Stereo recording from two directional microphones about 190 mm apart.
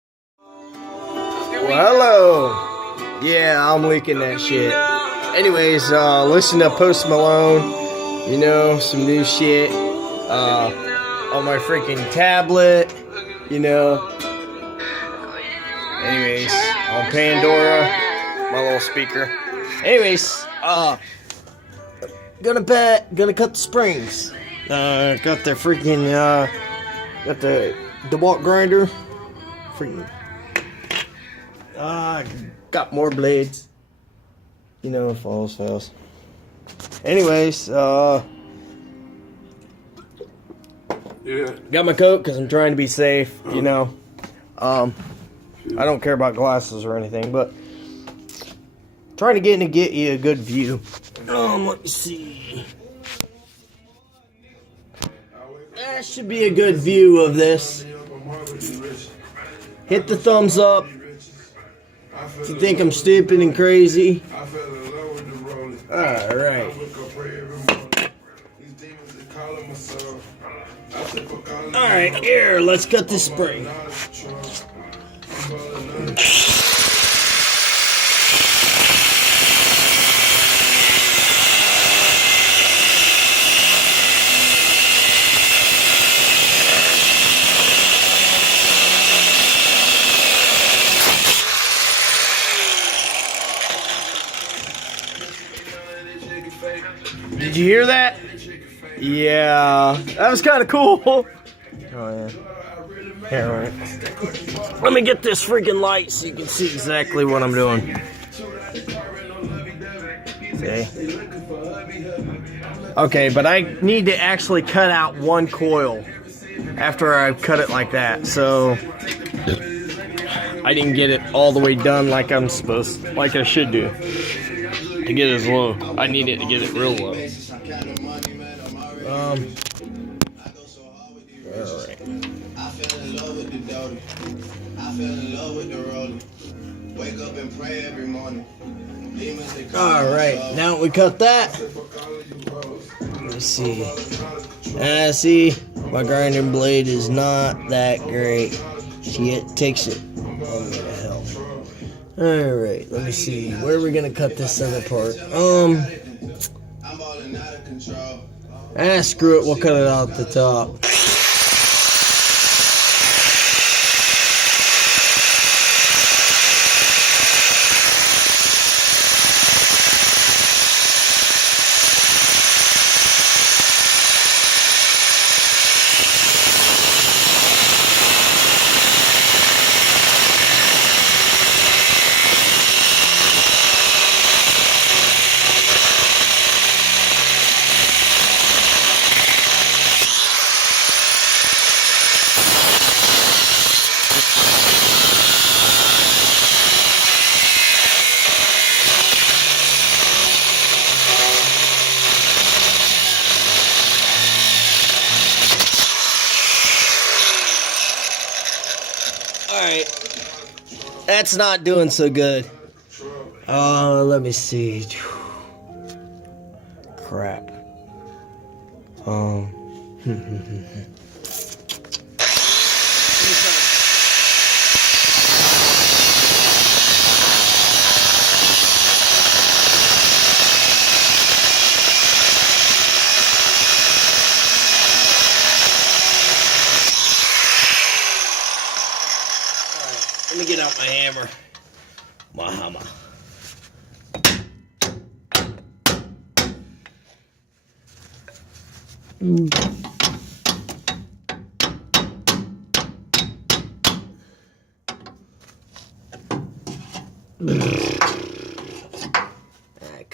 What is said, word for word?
Well, hello. Yeah, I'm leaking that shit. Anyways, uh, listen to Post Malone. You know, some new shit. Uh, on my freaking tablet. You know. Anyways, on Pandora. My little speaker. Anyways, uh, gonna bet, gonna cut the springs. Uh, got the freaking, uh, got the DeWalt grinder. Freaking. Uh, got more blades. You know, if all else fails. Anyways, uh, yeah. Got my coat because I'm trying to be safe, you know. Um, I don't care about glasses or anything, but trying to get to get you a good view. Um, let me see. That should be a good view of this. Hit the thumbs up. If you think I'm stupid and crazy. Alright. Alright, here, let's cut this spring. Did you hear that? Yeah, that was kind of cool. Oh yeah. Yeah, right. Let me get this freaking light so you can see exactly what I'm doing. See? Okay, but I need to actually cut out one coil after I cut it like that. So I didn't get it all the way done like I'm supposed, like I should do. To get it as low. I need it to get it real low. Um. Alright. I fell in love with the daughter. I fell in love with the roller. Wake up and pray every morning. Alright, now we cut that. Let's see. Ah, see, my grinding blade is not that great. See, it takes it all the way to hell. Alright, let me see. Where are we gonna cut this center part? Um. Ah, screw it. We'll cut it out at the top. Alright, that's not doing so good. Uh, let me see. Crap. Um. Let me get out my hammer. My hammer. Mm.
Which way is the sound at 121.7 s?
15° left (ahead or behind).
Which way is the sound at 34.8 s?
30° left (ahead or behind).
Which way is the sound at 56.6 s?
40° left (ahead or behind).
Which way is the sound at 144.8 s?
40° left (ahead or behind).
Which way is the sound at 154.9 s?
30° left (ahead or behind).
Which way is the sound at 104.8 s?
5° left (ahead or behind).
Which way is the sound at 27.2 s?
20° left (ahead or behind).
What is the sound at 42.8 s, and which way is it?
Speech, 10° left (ahead or behind).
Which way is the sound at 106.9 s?
5° left (ahead or behind).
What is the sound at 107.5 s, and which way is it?
Speech, 25° left (ahead or behind).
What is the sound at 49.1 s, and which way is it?
Speech, 5° left (ahead or behind).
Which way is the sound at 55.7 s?
25° left (ahead or behind).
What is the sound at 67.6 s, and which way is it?
Cutlery, 20° right (ahead or behind).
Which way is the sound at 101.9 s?
20° left (ahead or behind).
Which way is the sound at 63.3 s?
25° left (ahead or behind).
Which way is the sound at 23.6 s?
25° left (ahead or behind).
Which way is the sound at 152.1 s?
35° left (ahead or behind).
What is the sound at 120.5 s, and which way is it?
Speech, 30° left (ahead or behind).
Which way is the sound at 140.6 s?
35° left (ahead or behind).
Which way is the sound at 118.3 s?
10° left (ahead or behind).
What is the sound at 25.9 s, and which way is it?
Speech, 10° left (ahead or behind).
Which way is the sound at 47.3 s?
5° left (ahead or behind).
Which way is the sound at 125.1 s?
5° left (ahead or behind).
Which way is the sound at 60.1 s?
30° left (ahead or behind).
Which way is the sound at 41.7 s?
30° left (ahead or behind).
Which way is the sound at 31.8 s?
30° left (ahead or behind).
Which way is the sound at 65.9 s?
35° left (ahead or behind).